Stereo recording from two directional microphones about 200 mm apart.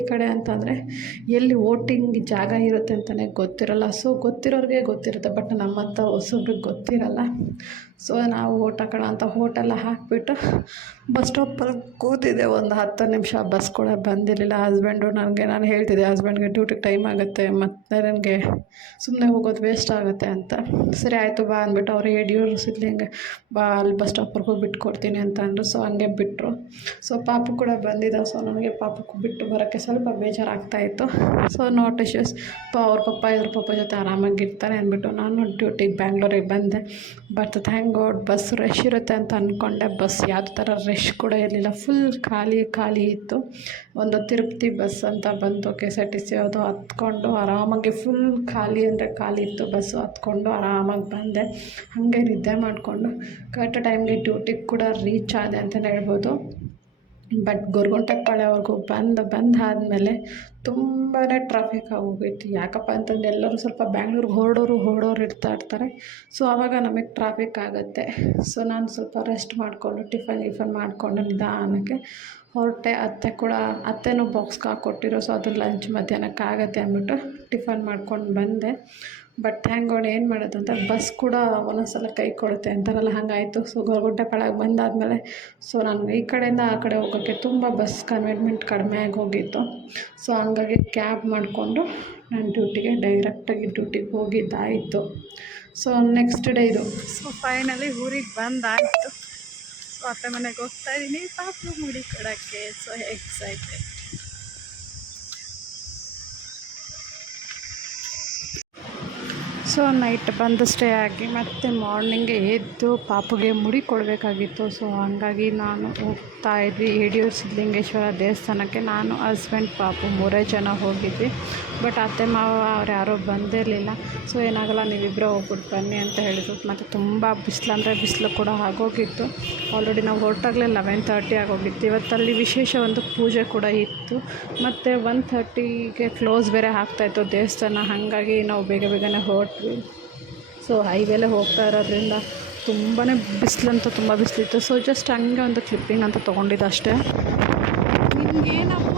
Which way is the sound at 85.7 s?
50° right (ahead or behind).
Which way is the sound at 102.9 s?
Centre (ahead or behind).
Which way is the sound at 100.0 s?
Centre (ahead or behind).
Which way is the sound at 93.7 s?
50° right (ahead or behind).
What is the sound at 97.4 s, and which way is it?
Speech, centre (ahead or behind).